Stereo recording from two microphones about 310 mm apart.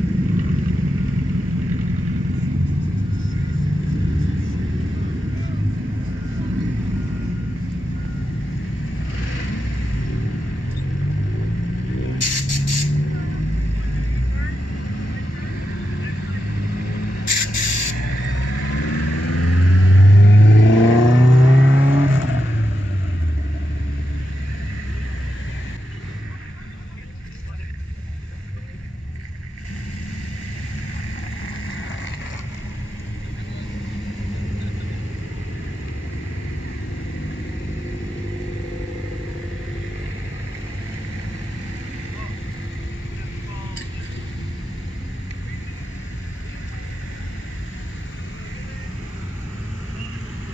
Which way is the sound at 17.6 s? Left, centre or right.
Left.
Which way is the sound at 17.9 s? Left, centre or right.
Left.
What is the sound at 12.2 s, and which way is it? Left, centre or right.
Music, left.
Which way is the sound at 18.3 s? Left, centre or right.
Left.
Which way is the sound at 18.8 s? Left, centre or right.
Left.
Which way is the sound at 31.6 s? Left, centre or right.
Left.